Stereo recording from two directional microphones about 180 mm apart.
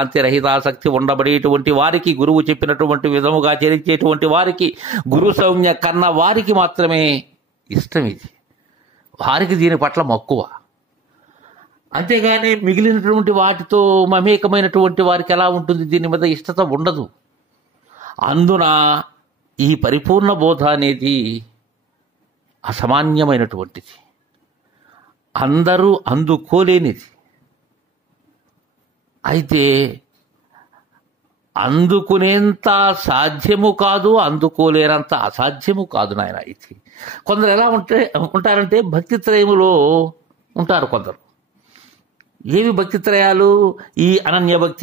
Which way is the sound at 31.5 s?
25° right (ahead or behind).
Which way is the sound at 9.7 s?
15° right (ahead or behind).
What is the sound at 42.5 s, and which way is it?
Speech, 45° right (ahead or behind).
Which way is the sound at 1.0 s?
35° right (ahead or behind).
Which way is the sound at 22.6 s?
30° right (ahead or behind).